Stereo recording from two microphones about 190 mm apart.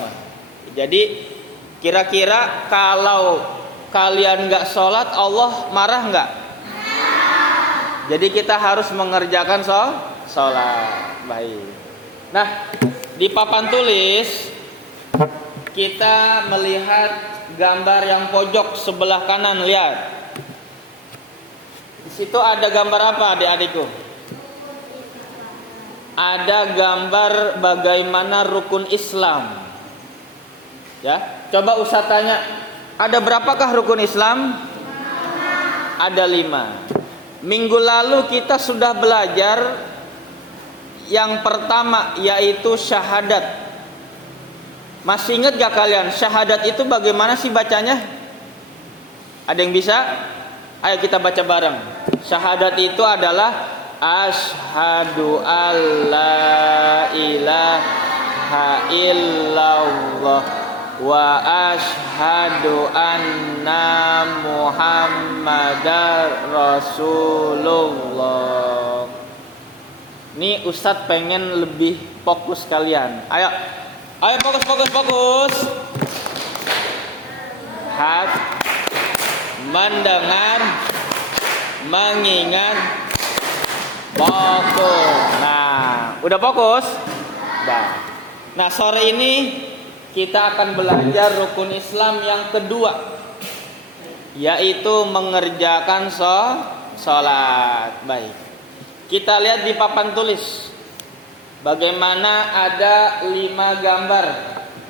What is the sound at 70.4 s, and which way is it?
A man's voice, 20° left (ahead or behind).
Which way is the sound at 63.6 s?
25° left (ahead or behind).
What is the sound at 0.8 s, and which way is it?
A man's voice, 35° left (ahead or behind).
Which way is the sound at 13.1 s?
30° left (ahead or behind).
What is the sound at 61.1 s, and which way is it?
Speech, 25° left (ahead or behind).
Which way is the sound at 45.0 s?
20° left (ahead or behind).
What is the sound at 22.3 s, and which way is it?
A man's voice, 25° left (ahead or behind).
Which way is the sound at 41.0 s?
20° left (ahead or behind).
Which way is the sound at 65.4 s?
20° left (ahead or behind).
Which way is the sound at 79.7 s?
35° left (ahead or behind).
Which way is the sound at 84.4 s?
30° left (ahead or behind).